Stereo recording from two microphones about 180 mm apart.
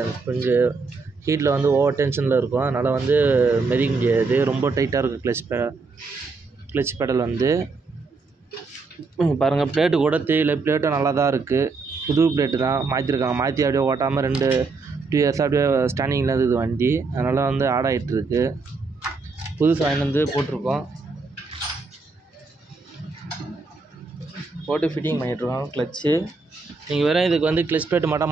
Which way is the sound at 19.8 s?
5° left (ahead or behind).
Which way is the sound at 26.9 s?
Centre (ahead or behind).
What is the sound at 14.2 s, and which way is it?
Speech, 20° right (ahead or behind).